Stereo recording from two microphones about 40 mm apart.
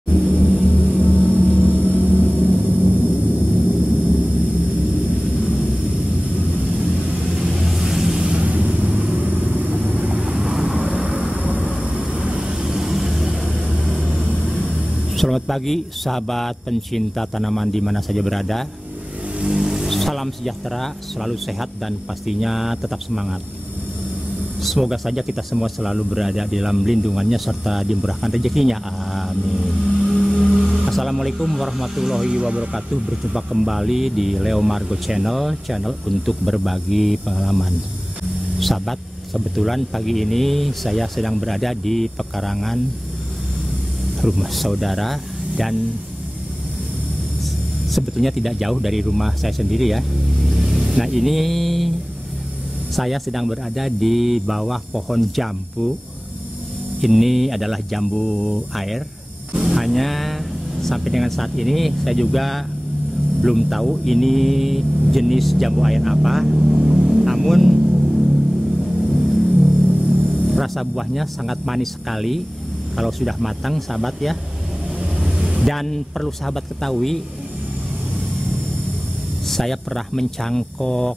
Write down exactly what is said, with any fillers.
Selamat pagi sahabat pencinta tanaman di mana saja berada. Salam sejahtera, selalu sehat dan pastinya tetap semangat. Semoga saja kita semua selalu berada di dalam lindungannya serta dimurahkan rezekinya. Amin. Assalamualaikum warahmatullahi wabarakatuh. Berjumpa kembali di Leo Margo Channel, channel untuk berbagi pengalaman. Sahabat, kebetulan pagi ini saya sedang berada di pekarangan rumah saudara dan sebetulnya tidak jauh dari rumah saya sendiri ya. Nah, ini saya sedang berada di bawah pohon jambu. Ini adalah jambu air. Hanya sampai dengan saat ini saya juga belum tahu ini jenis jambu air apa. Namun rasa buahnya sangat manis sekali kalau sudah matang, sahabat ya. Dan perlu sahabat ketahui, saya pernah mencangkok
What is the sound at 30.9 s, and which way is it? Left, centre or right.
Speech, centre.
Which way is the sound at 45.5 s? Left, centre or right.
Centre.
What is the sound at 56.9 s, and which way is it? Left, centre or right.
Speech, centre.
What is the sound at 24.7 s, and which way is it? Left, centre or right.
Speech, centre.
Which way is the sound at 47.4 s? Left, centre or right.
Centre.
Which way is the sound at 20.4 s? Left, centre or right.
Centre.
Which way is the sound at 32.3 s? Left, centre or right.
Right.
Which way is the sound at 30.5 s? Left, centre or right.
Left.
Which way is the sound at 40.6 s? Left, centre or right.
Centre.